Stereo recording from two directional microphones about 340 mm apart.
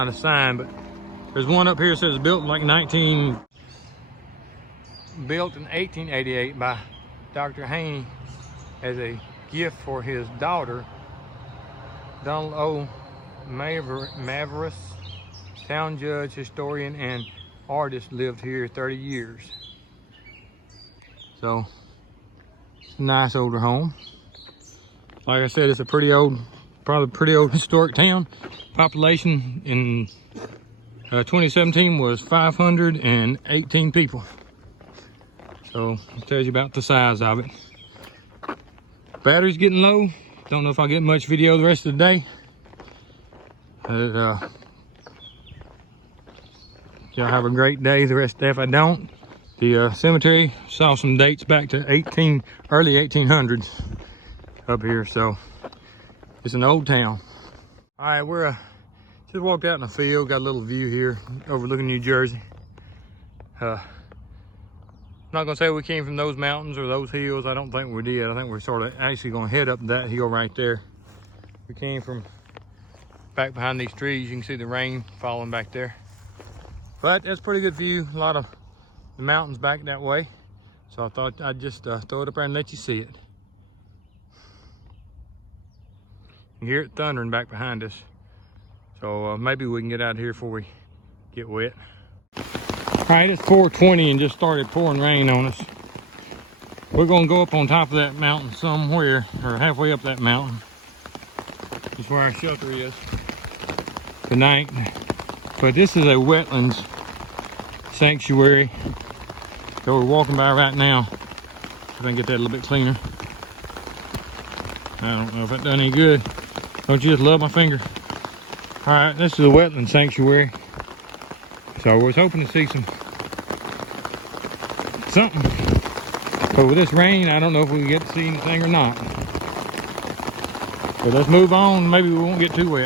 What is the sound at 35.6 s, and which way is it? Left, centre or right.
Speech, centre.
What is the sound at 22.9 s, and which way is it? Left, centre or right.
Speech, centre.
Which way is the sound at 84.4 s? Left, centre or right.
Centre.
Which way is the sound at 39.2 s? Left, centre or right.
Centre.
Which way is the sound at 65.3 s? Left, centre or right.
Centre.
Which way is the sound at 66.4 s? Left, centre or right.
Centre.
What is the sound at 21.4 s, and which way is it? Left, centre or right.
Speech, centre.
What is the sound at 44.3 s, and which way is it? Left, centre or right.
Speech, centre.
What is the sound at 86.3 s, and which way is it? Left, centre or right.
Speech, centre.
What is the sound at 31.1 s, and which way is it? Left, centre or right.
Speech, centre.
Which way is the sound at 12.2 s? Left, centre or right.
Centre.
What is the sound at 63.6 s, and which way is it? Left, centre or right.
Speech, centre.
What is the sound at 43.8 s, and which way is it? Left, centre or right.
Speech, centre.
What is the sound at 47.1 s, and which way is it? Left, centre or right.
Speech, centre.